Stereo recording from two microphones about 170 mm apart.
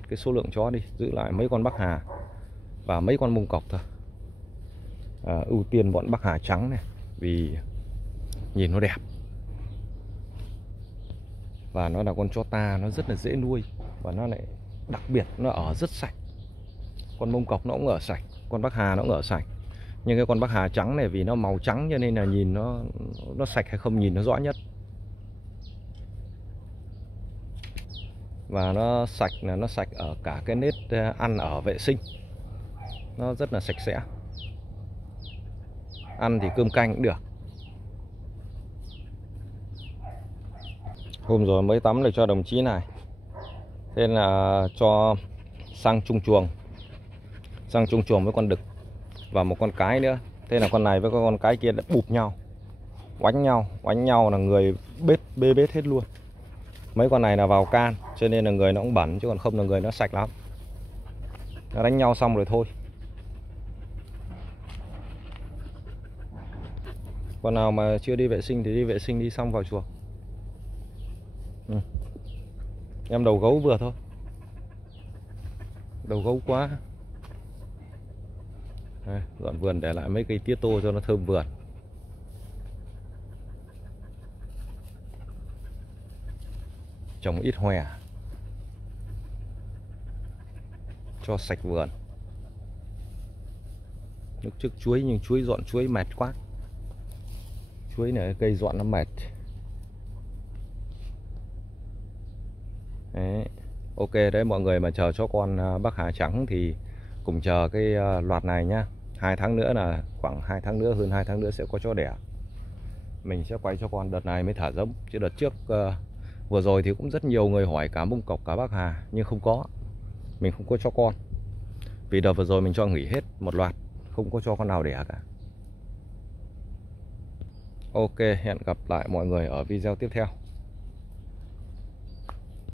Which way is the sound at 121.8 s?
Centre (ahead or behind).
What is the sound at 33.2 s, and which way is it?
Speech, centre (ahead or behind).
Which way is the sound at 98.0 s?
10° left (ahead or behind).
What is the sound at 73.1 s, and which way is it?
Speech, 5° right (ahead or behind).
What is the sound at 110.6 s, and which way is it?
Speech, 20° right (ahead or behind).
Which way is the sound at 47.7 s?
Centre (ahead or behind).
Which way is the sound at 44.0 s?
5° right (ahead or behind).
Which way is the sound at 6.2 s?
15° right (ahead or behind).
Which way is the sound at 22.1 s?
Centre (ahead or behind).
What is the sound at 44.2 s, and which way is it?
Speech, 5° right (ahead or behind).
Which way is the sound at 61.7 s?
15° right (ahead or behind).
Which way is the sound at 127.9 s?
Centre (ahead or behind).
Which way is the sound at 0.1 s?
5° right (ahead or behind).